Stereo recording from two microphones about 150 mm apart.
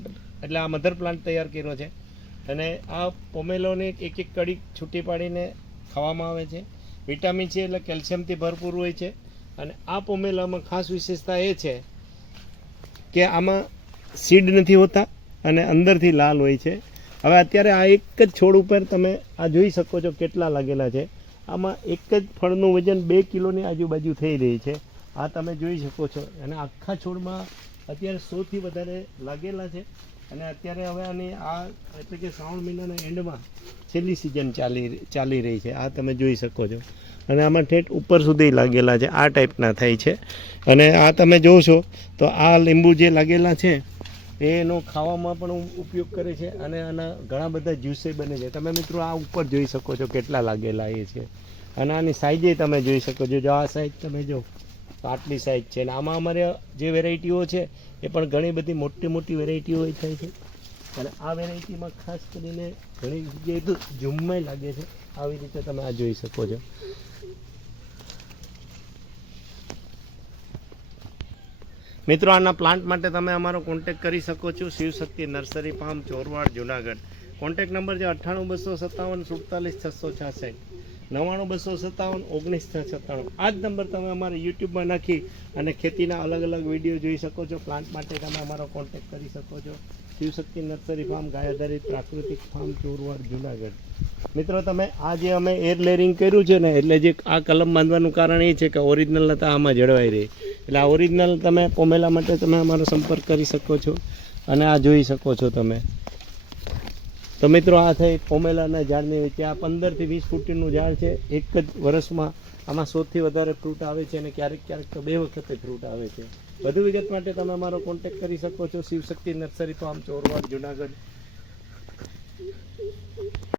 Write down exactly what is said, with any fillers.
એટલે આ mother plant તૈયાર કર્યો છે અને આ પોમેલોની એક એક કડી છૂટી પાડીને ખાવામાં આવે છે. વિટામિન સી એટલે કેલ્શિયમથી ભરપૂર હોય છે. અને આ પોમેલામાં ખાસ વિશેષતા એ છે કે આમાં સીડ નથી હોતા અને અંદરથી લાલ હોય છે. હવે અત્યારે આ એક જ છોડ ઉપર તમે આ જોઈ શકો છો કેટલા લાગેલા છે. આમાં એક જ ફળનું વજન બે કિલોની આજુબાજુ થઈ રહી છે. આ તમે જોઈ શકો છો. અને આખા છોડમાં અત્યારે સોથી વધારે લાગેલા છે. અને અત્યારે હવે આની આ એટલે કે શ્રાવણ મહિનાના એન્ડમાં છેલ્લી સિઝન ચાલી ચાલી રહી છે. આ તમે જોઈ શકો છો. અને આમાં ઠેઠ ઉપર સુધી લાગેલા છે. આ ટાઈપના થાય છે. અને આ તમે જોશો તો આ લીંબુ જે લાગેલા છે એનો ખાવામાં પણ ઉપયોગ કરે છે. અને આના ઘણા બધા જ્યુસે બને છે. તમે મિત્રો આ ઉપર જોઈ શકો છો કેટલા લાગેલા એ છે. અને આની સાઇઝે તમે જોઈ શકો છો. જો આ સાઇઝ તમે જો તો આટલી સાઇઝ છે. અને આમાં અમારે જે વેરાયટીઓ છે એ પણ ઘણી બધી મોટી મોટી વેરાયટીઓ થાય છે. અને આ વેરાયટીમાં ખાસ કરીને ઘણી જગ્યાએ તો ઝૂમમાં લાગે છે. આવી રીતે તમે આ જોઈ શકો છો. મિત્રો આના પ્લાન્ટ માટે તમે અમારો કોન્ટેક કરી શકો છો. Shivshakti nursery farm, Chorwad, Junagadh. Contact number છે અઠ્ઠાણું બસો સત્તાવન સુડતાલીસ છસો છાસઠ, નવ્વાણું બસો સત્તાવન ઓગણીસ છ સત્તાણું. આ જ નંબર તમે અમારે યુટ્યુબમાં નાખી અને ખેતીના અલગ અલગ વિડીયો જોઈ શકો છો. પ્લાન્ટ માટે તમે અમારો કોન્ટેક કરી શકો છો. શિવશક્તિ નર્સરી ફાર્મ, ગાય આધારિત પ્રાકૃતિક ફાર્મ, ચોરવાડ, જુનાગઢ. મિત્રો તમે આ જે અમે એર લેયરિંગ કર્યું છે ને એટલે જે આ કલમ બાંધવાનું કારણ એ છે કે ઓરિજિનલ નતા આમાં જળવાઈ રહી. એટલે આ ઓરિજિનલ તમે પોમેલા માટે તમે અમારો સંપર્ક કરી શકો છો. અને આ જોઈ શકો છો તમે. તો મિત્રો આ થઈ પોમેલાના ઝાડની વચ્ચે આ પંદરથી વીસ ફૂટનું ઝાડ છે. એક જ વર્ષમાં આમાં સૌથી વધારે ફ્રૂટ આવે છે. અને ક્યારેક ક્યારેક તો બે વખતે ફ્રૂટ આવે છે. વધુ વિગત માટે તમે અમારો કોન્ટેક કરી શકો છો. Shivshakti nursery farm, Chorwad, Junagadh.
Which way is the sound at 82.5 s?
50° right (ahead or behind).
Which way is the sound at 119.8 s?
20° right (ahead or behind).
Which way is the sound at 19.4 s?
25° left (ahead or behind).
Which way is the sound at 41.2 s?
90° left.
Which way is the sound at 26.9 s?
10° left (ahead or behind).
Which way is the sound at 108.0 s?
20° right (ahead or behind).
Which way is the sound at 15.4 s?
90° left.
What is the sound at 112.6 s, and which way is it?
Speech, 25° right (ahead or behind).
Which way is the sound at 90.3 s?
50° right (ahead or behind).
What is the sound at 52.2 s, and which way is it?
Speech, 30° right (ahead or behind).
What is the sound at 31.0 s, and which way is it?
Speech, 10° left (ahead or behind).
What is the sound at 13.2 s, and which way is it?
Speech, 65° left (ahead or behind).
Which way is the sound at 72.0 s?
30° right (ahead or behind).